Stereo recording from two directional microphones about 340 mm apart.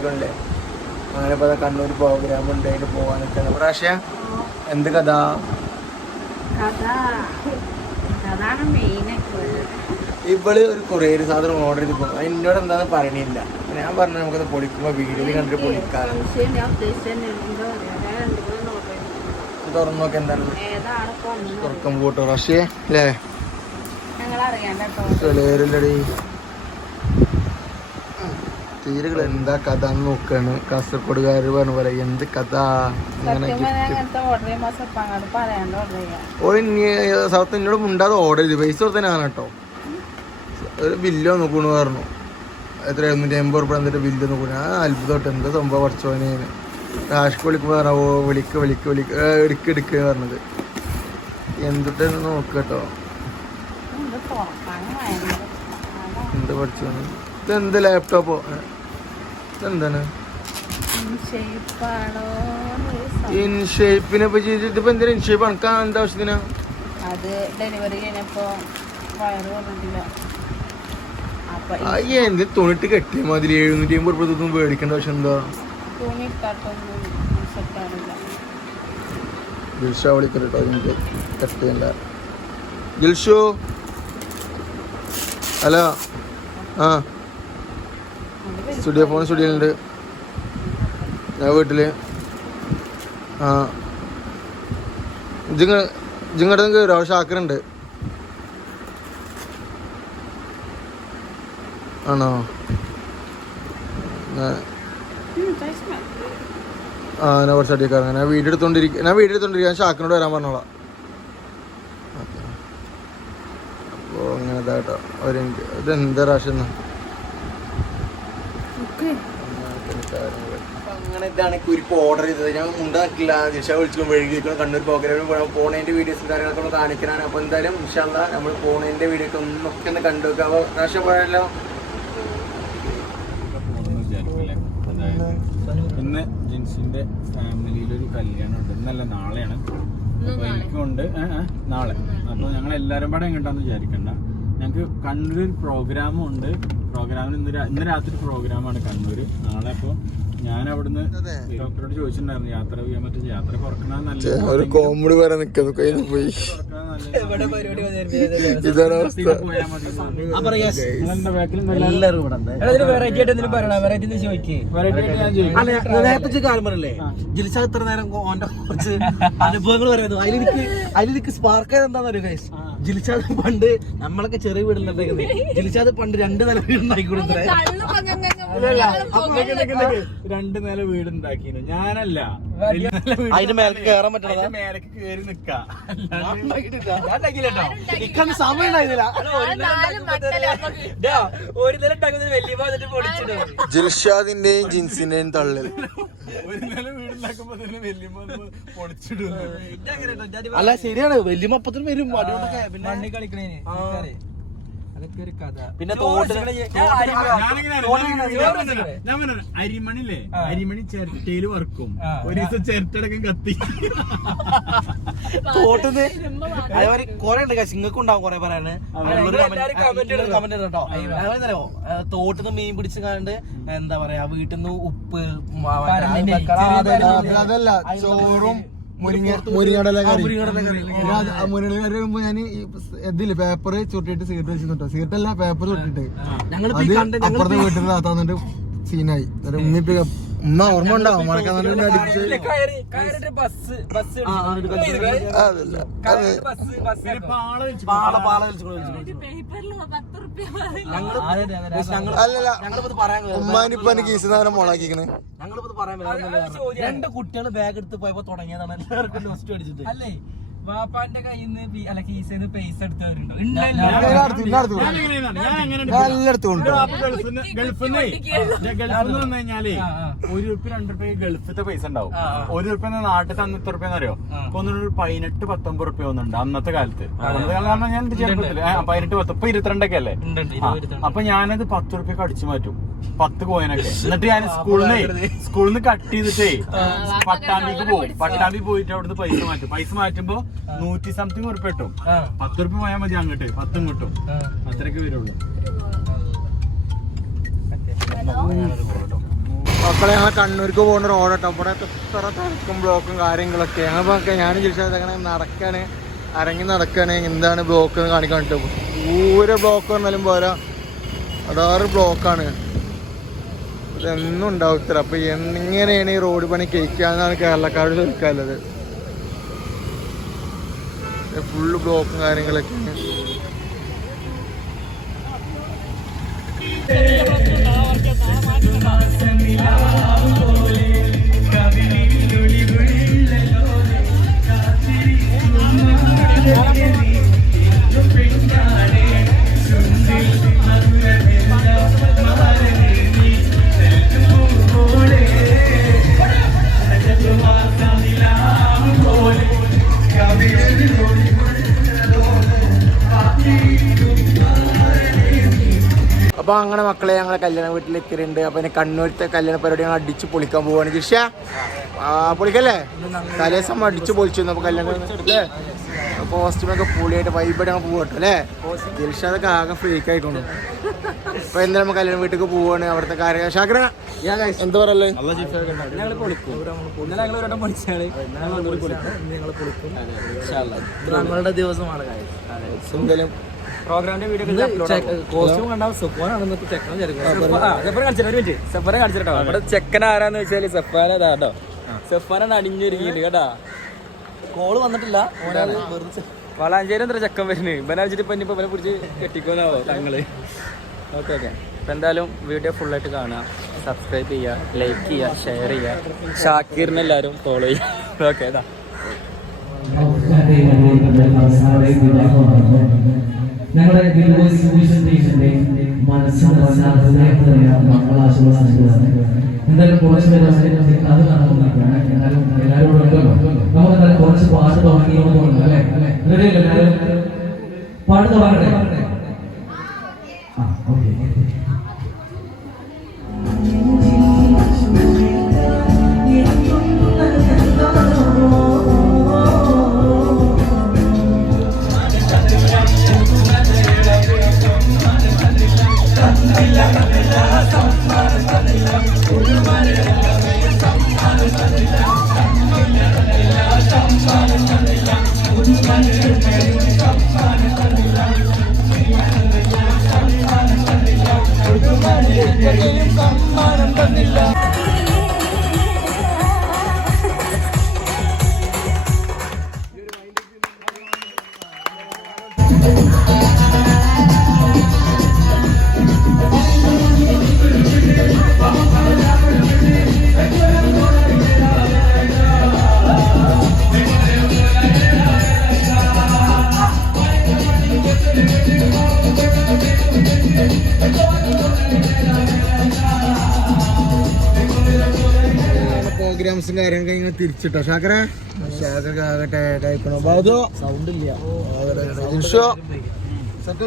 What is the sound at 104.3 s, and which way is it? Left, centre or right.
Speech, centre.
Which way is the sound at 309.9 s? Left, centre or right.
Centre.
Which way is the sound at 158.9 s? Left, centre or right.
Centre.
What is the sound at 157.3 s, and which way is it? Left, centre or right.
Speech, right.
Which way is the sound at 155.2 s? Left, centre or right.
Centre.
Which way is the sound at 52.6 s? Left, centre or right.
Centre.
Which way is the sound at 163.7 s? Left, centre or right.
Centre.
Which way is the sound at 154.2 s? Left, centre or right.
Centre.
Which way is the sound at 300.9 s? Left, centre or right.
Centre.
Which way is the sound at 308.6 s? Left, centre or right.
Right.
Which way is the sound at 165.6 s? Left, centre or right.
Centre.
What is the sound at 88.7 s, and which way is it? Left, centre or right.
Speech, centre.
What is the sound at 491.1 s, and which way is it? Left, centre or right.
Music, centre.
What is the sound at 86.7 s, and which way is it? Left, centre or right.
Speech, centre.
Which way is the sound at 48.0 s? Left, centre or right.
Centre.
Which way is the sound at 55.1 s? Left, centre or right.
Centre.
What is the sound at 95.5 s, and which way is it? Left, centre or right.
Speech, centre.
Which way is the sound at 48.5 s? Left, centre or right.
Centre.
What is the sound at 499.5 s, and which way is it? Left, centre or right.
Music, centre.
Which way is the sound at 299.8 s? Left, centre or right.
Centre.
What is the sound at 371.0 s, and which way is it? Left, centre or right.
A man's voice, centre.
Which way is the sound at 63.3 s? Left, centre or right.
Centre.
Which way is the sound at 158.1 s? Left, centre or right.
Right.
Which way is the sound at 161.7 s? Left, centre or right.
Centre.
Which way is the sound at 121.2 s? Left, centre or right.
Centre.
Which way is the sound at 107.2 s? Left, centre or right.
Centre.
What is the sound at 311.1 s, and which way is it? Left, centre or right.
Vehicle, right.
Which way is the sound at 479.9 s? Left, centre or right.
Centre.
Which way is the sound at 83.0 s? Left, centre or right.
Centre.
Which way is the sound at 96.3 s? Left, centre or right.
Centre.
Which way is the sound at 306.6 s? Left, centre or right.
Centre.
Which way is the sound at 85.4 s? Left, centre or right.
Centre.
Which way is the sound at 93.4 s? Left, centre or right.
Centre.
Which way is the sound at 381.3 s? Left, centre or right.
Centre.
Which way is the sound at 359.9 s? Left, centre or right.
Centre.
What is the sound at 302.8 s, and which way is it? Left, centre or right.
Speech, centre.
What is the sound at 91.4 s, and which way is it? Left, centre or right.
Speech, centre.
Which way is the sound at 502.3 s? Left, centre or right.
Centre.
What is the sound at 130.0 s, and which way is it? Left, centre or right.
Speech, centre.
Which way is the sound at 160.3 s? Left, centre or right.
Centre.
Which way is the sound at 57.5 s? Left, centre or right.
Centre.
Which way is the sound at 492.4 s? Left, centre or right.
Centre.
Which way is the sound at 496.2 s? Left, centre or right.
Right.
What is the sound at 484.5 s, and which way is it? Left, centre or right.
Music, right.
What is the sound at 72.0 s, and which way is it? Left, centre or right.
Speech, centre.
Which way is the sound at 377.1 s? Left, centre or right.
Centre.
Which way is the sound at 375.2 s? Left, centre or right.
Centre.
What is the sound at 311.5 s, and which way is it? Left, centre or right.
Speech, centre.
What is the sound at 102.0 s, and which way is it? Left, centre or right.
Speech, centre.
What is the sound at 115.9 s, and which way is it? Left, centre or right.
Speech, centre.